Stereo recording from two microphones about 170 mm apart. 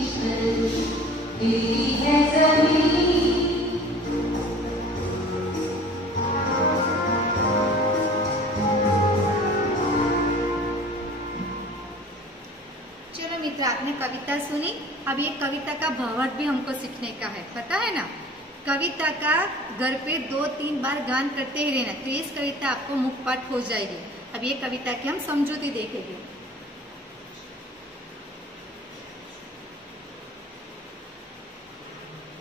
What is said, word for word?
मित्र आपने कविता सुनी। अब ये कविता का भावार्थ भी हमको सीखने का है, पता है ना। कविता का घर पे दो तीन बार गान करते ही रहना, तो इस कविता आपको मुखपाठ हो जाएगी। अब ये कविता की हम समझौती देखेंगे।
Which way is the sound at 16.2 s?
5° right (ahead or behind).